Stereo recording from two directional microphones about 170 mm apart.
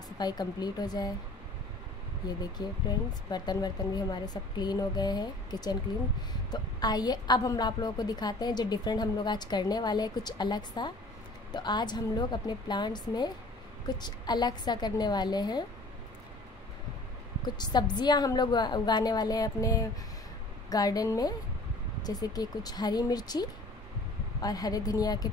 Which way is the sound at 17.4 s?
25° left (ahead or behind).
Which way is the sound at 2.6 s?
25° left (ahead or behind).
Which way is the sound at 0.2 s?
25° left (ahead or behind).